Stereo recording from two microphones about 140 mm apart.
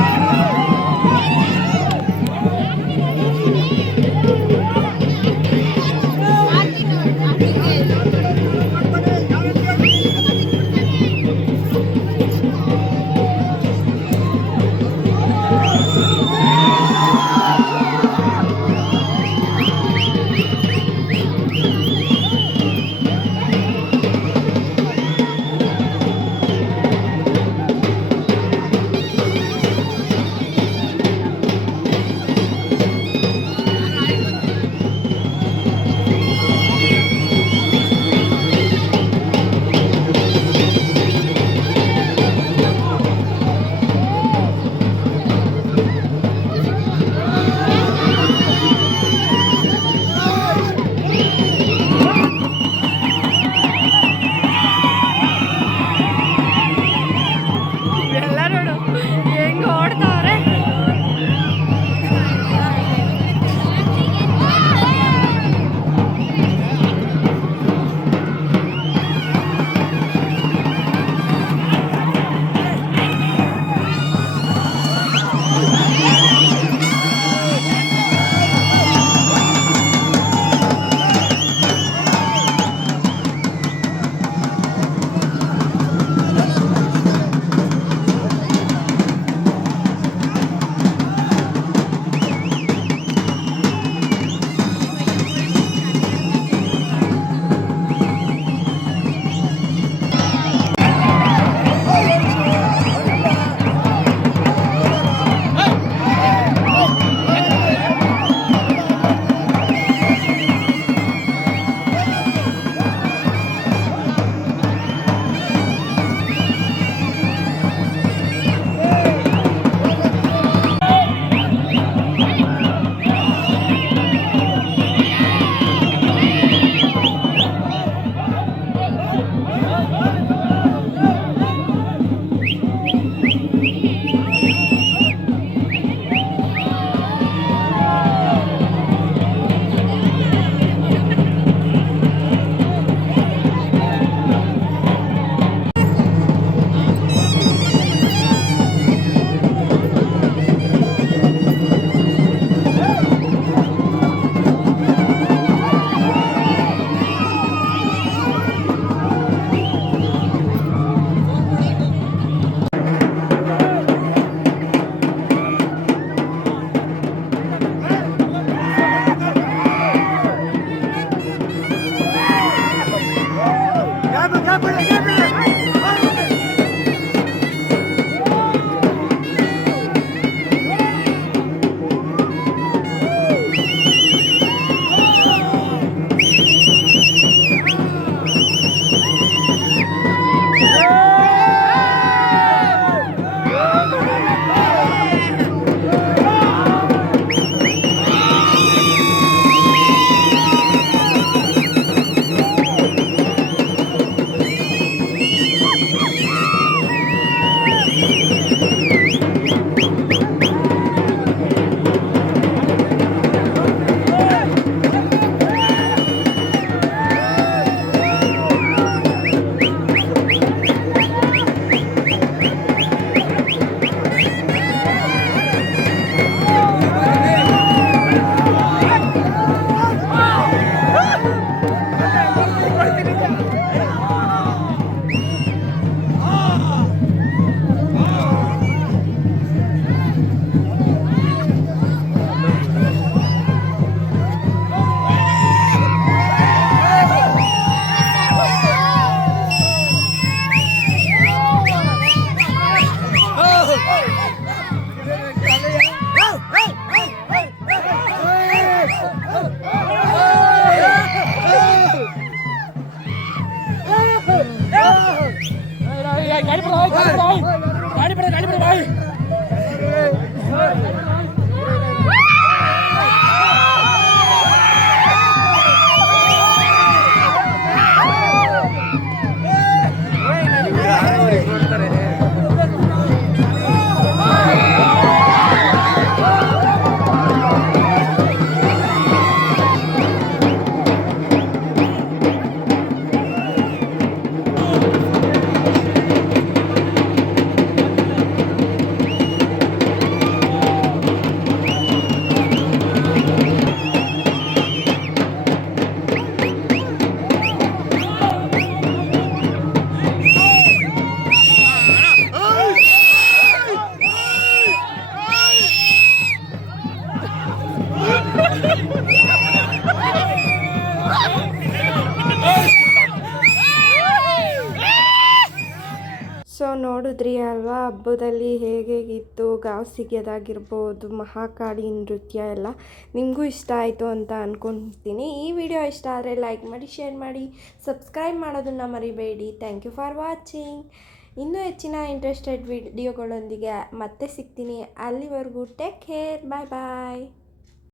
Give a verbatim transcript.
गाड़ी पर गाड़ी पर भाई ಸೊ ನೋಡಿದ್ರಿ ಅಲ್ವಾ, ಹಬ್ಬದಲ್ಲಿ ಹೇಗೇಗಿತ್ತು ಗಾವ್ ಸಿಗೋದಾಗಿರ್ಬೋದು, ಮಹಾಕಾಳಿ ನೃತ್ಯ ಎಲ್ಲ ನಿಮಗೂ ಇಷ್ಟ ಆಯಿತು ಅಂತ ಅಂದ್ಕೊಳ್ತೀನಿ. ಈ ವಿಡಿಯೋ ಇಷ್ಟ ಆದರೆ ಲೈಕ್ ಮಾಡಿ, ಶೇರ್ ಮಾಡಿ, ಸಬ್ಸ್ಕ್ರೈಬ್ ಮಾಡೋದನ್ನು ಮರಿಬೇಡಿ. Thank you for watching. ಇನ್ನೂ ಹೆಚ್ಚಿನ ಇಂಟ್ರೆಸ್ಟೆಡ್ ವಿಡಿಯೋಗಳೊಂದಿಗೆ ಮತ್ತೆ ಸಿಗ್ತೀನಿ. ಅಲ್ಲಿವರೆಗೂ ಟೇಕ್ ಕೇರ್, ಬಾಯ್ ಬಾಯ್.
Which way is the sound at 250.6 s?
65° left (ahead or behind).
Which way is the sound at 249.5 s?
50° left (ahead or behind).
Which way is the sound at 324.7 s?
60° left (ahead or behind).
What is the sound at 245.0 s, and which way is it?
Music, 60° left (ahead or behind).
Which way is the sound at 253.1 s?
55° left (ahead or behind).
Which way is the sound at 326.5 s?
5° left (ahead or behind).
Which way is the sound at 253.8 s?
80° left.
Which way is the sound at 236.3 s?
70° left (ahead or behind).